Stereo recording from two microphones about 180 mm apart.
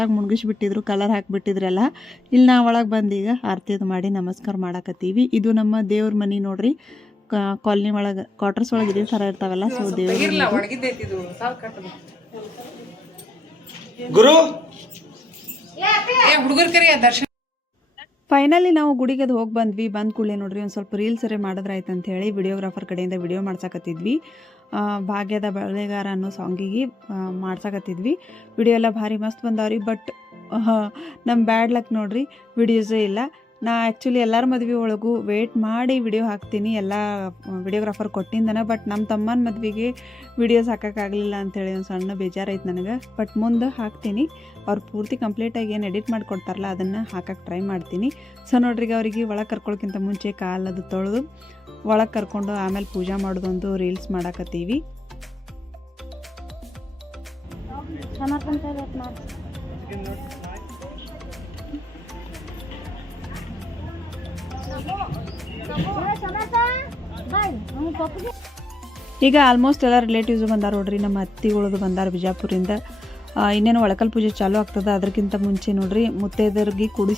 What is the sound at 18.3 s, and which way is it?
Speech, 5° left (ahead or behind).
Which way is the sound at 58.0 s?
Centre (ahead or behind).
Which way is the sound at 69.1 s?
5° left (ahead or behind).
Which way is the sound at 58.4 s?
Centre (ahead or behind).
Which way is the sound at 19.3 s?
Centre (ahead or behind).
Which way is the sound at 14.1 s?
25° right (ahead or behind).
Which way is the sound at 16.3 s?
65° right (ahead or behind).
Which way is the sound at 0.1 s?
5° right (ahead or behind).